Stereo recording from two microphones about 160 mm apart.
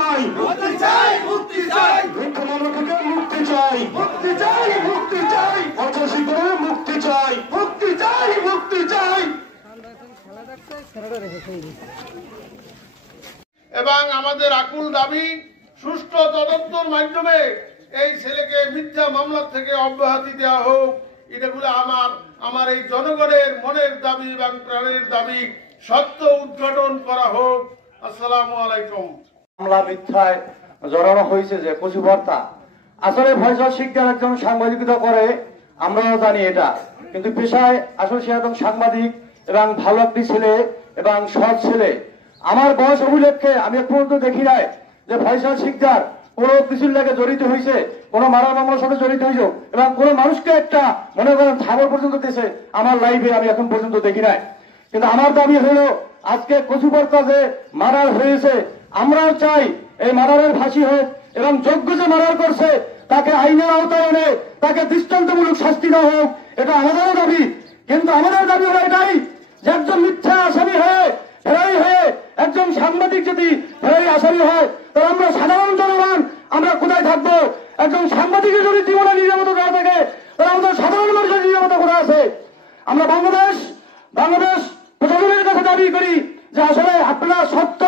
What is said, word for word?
মুক্তি চাই মুক্তি চাই ভিক্ষু মানবকে মুক্তি চাই মুক্তি চাই মুক্তি চাই পঁচাশি করে মুক্তি চাই মুক্তি চাই মুক্তি চাই এবং আমাদের আকুল দাবি সুষ্ঠু তদন্তের মাধ্যমে এই ছেলেকে মিথ্যা মামলা থেকে অব্যাহতি দেওয়া হোক। এটা বলে আমার আমার এই জনগণের মনের দাবি এবং প্রাণের দাবি সত্য উদ্ঘাটন করা হোক। আসসালামু আলাইকুম। মামলা মিথ্যায় জড়ানো হয়েছে যে কচুভর্তা, আসলে ফয়সাল শিকদার একজন সাংবাদিকতা করে, আমরাও জানি এটা, কিন্তু পেশায় আসলে সে একজন সাংবাদিক এবং ভালো একটি ছেলে এবং সৎ ছেলে। আমার বয়স অভিলেখে আমি এক পর্যন্ত দেখি নাই যে ফয়সাল শিকদার কোনো কিছুর লাগে জড়িত হয়েছে, কোনো মারা মামলার সাথে জড়িত হয়েছে এবং কোনো মানুষকে একটা মনে করেন থাবর পর্যন্ত দিয়েছে আমার লাইফে আমি এখন পর্যন্ত দেখি নাই। কিন্তু আমার দাবি হলো আজকে কচুভর্তা যে মার্ডার হয়েছে, আমরাও চাই এই মার্ডারের ফাঁসি হোক এবং যোগ্য যে মার্ডার করছে তাকে আইনের আওতায় এনে তাকে দৃষ্টান্তমূলক শাস্তি দেওয়া হোক, এটা আমাদেরও দাবি। কিন্তু আমাদের দাবি হলো এটাই যে একজন মিথ্যা আসামি হয়ে ফেরারি হয়ে একজন সাংবাদিক যদি ফেরারি আসামি হয় তাহলে আমরা সাধারণ জনগণ আমরা কোথায় থাকবো? একজন সাংবাদিকের যদি জীবনে নিরাপত্তা দেওয়া থাকে তাহলে আমাদের সাধারণ মানুষের নিরাপত্তা কোথায় আছে? আমরা বাংলাদেশ বাংলাদেশ প্রশাসনের কাছে দাবি করি যে আসলে আপনারা সত্য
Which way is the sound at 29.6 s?
30° left (ahead or behind).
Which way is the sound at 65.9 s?
30° left (ahead or behind).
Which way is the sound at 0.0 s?
20° right (ahead or behind).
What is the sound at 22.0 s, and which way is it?
A man's voice, 50° left (ahead or behind).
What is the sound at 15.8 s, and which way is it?
A man's voice, 45° left (ahead or behind).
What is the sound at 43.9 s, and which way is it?
A man's voice, 30° left (ahead or behind).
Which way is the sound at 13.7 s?
40° left (ahead or behind).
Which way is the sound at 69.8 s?
30° left (ahead or behind).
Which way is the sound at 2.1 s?
20° right (ahead or behind).